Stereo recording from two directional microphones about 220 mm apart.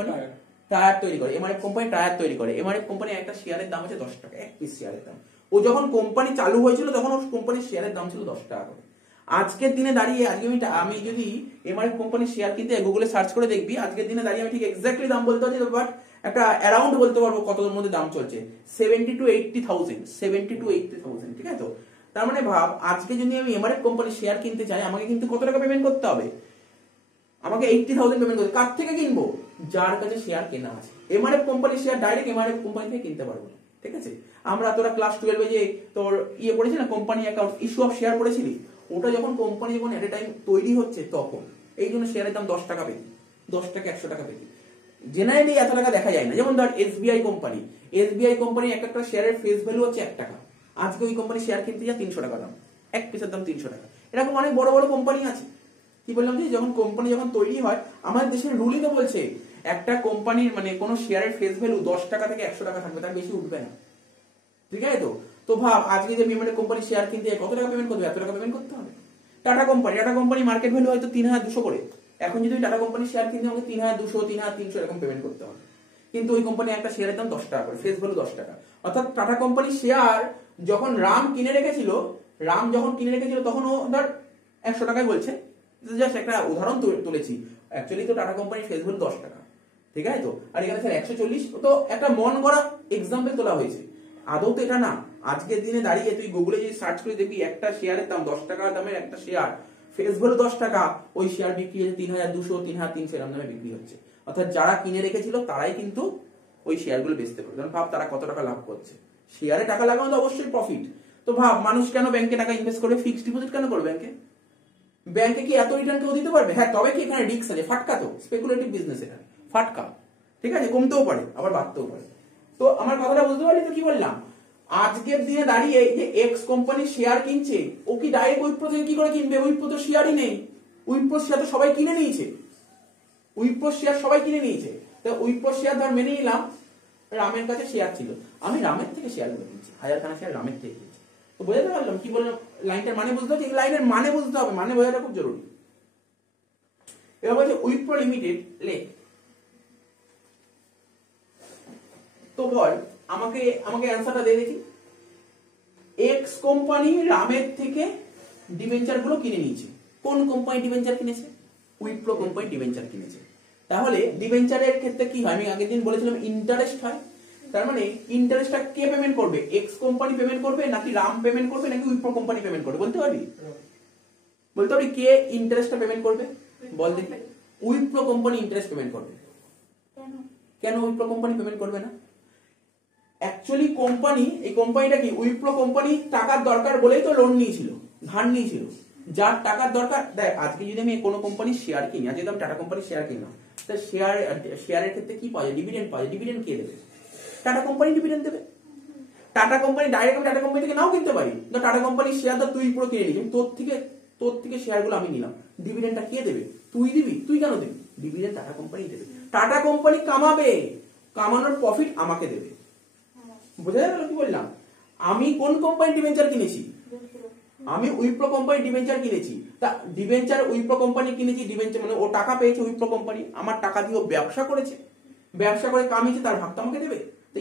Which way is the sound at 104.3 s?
25° left (ahead or behind).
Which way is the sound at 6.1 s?
10° left (ahead or behind).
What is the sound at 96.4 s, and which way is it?
Speech, centre (ahead or behind).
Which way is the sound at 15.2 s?
15° left (ahead or behind).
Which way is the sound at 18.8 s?
15° left (ahead or behind).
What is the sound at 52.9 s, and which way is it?
Speech, 5° left (ahead or behind).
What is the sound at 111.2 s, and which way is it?
Speech, 20° left (ahead or behind).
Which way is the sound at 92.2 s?
20° left (ahead or behind).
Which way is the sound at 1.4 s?
15° left (ahead or behind).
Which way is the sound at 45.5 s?
20° left (ahead or behind).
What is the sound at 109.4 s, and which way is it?
Speech, 20° left (ahead or behind).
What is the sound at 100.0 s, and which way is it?
Speech, 15° left (ahead or behind).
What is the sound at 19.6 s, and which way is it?
Speech, centre (ahead or behind).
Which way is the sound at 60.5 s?
5° right (ahead or behind).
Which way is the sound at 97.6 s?
10° right (ahead or behind).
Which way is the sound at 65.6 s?
15° left (ahead or behind).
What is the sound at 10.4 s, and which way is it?
Speech, 20° left (ahead or behind).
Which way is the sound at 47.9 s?
20° left (ahead or behind).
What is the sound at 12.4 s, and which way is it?
Speech, centre (ahead or behind).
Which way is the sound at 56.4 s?
25° left (ahead or behind).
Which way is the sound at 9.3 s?
5° left (ahead or behind).